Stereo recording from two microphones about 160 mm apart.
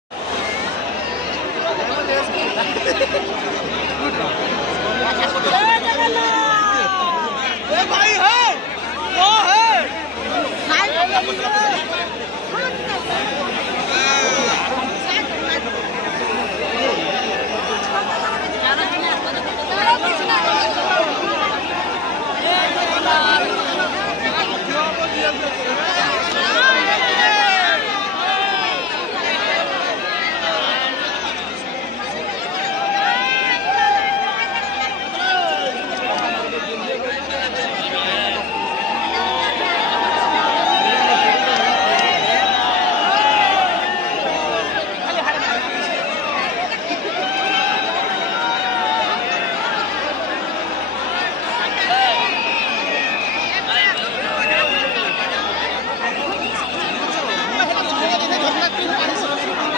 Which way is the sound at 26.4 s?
10° right (ahead or behind).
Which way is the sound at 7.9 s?
50° right (ahead or behind).